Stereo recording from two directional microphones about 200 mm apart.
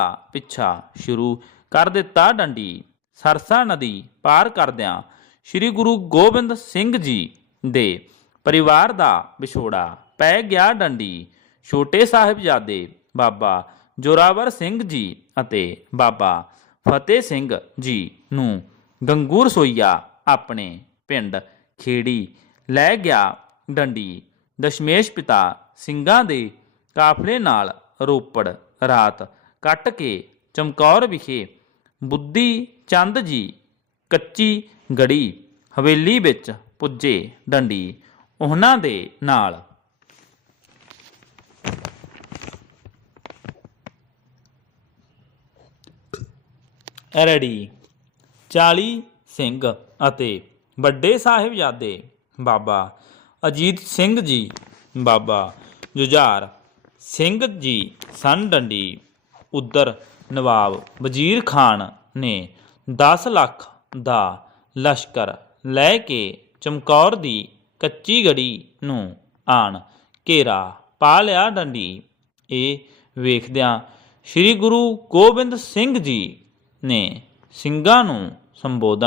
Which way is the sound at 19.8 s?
40° left (ahead or behind).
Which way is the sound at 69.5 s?
30° left (ahead or behind).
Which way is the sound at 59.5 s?
35° left (ahead or behind).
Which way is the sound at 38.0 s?
25° left (ahead or behind).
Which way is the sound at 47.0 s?
35° left (ahead or behind).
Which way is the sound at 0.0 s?
45° left (ahead or behind).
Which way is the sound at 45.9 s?
35° left (ahead or behind).